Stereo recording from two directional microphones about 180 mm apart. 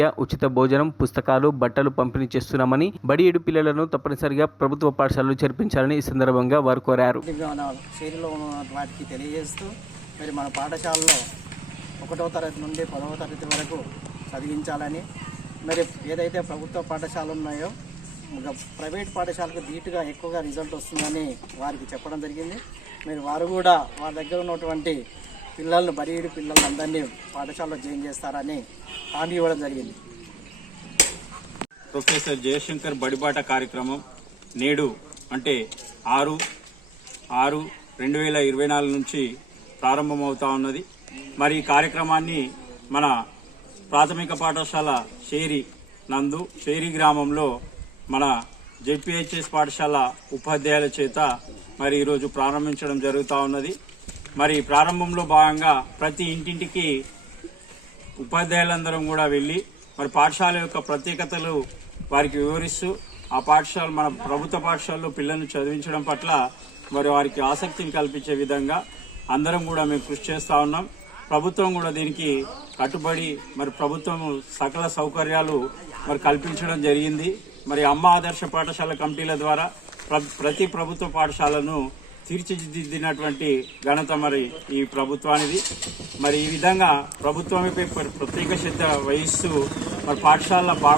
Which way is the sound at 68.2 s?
20° left (ahead or behind).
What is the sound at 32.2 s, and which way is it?
Speech, 5° left (ahead or behind).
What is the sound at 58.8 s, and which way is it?
Speech, 20° left (ahead or behind).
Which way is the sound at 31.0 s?
40° left (ahead or behind).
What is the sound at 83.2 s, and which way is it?
A man's voice, 15° left (ahead or behind).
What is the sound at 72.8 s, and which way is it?
A man's voice, 20° left (ahead or behind).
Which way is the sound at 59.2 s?
10° left (ahead or behind).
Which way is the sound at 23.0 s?
5° left (ahead or behind).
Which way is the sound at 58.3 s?
10° left (ahead or behind).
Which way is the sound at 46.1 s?
10° left (ahead or behind).